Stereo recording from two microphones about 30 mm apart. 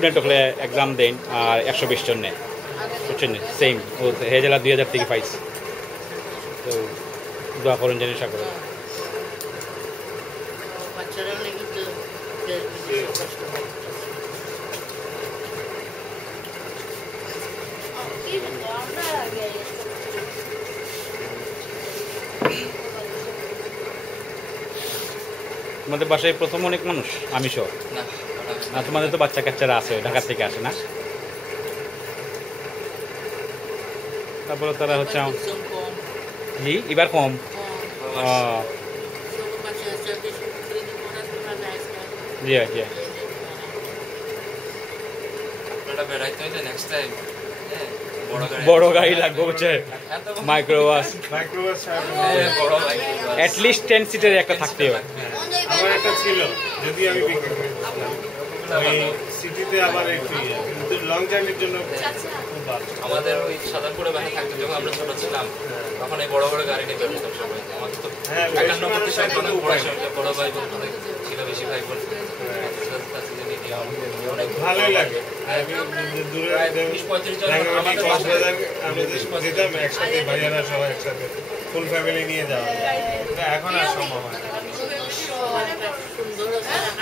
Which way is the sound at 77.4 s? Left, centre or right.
Left.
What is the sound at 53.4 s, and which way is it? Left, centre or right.
Speech, centre.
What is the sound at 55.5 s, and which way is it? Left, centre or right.
Speech, left.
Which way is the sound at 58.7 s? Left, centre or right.
Left.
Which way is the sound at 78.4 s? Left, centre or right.
Left.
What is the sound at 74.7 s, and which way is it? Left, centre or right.
A man's voice, left.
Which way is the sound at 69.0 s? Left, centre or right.
Right.